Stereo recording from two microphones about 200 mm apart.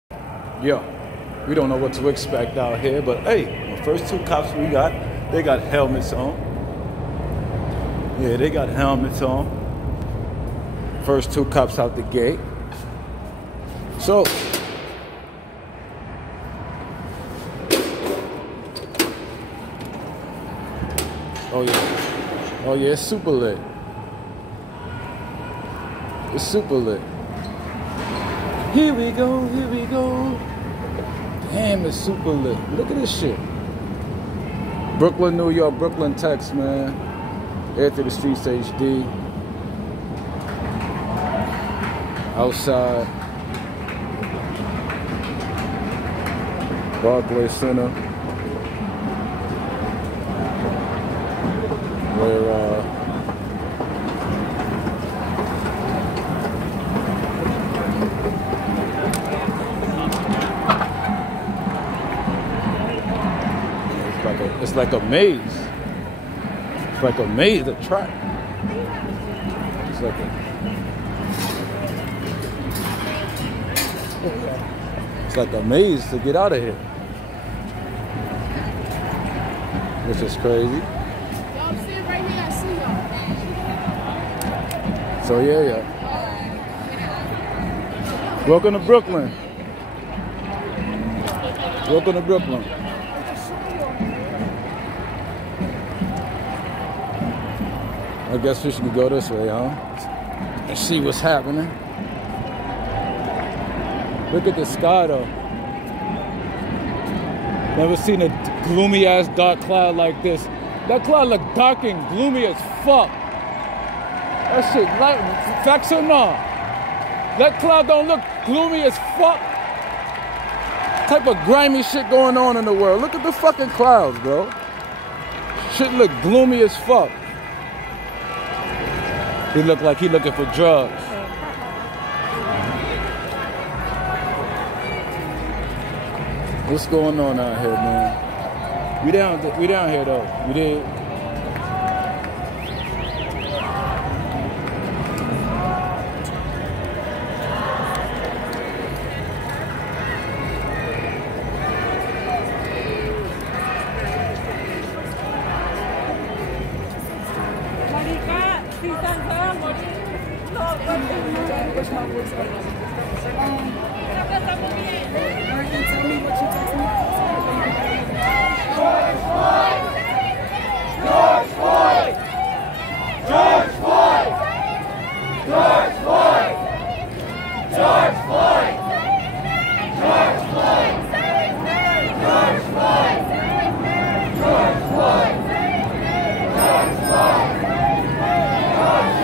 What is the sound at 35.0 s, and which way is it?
Speech, 5° right (ahead or behind).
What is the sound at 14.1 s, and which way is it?
Speech, 30° right (ahead or behind).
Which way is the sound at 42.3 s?
25° right (ahead or behind).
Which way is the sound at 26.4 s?
20° right (ahead or behind).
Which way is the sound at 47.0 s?
5° right (ahead or behind).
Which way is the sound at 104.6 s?
30° right (ahead or behind).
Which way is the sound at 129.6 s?
35° right (ahead or behind).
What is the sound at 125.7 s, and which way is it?
Speech, 30° right (ahead or behind).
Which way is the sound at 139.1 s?
40° right (ahead or behind).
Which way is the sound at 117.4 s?
40° right (ahead or behind).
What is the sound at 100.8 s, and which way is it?
Speech, 25° right (ahead or behind).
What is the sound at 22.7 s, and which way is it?
Speech, 25° right (ahead or behind).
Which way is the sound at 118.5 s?
35° right (ahead or behind).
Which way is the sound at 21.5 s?
30° right (ahead or behind).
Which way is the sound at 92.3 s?
30° right (ahead or behind).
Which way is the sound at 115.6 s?
40° right (ahead or behind).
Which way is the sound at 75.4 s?
20° right (ahead or behind).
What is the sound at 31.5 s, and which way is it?
Speech, 20° right (ahead or behind).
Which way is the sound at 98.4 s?
25° right (ahead or behind).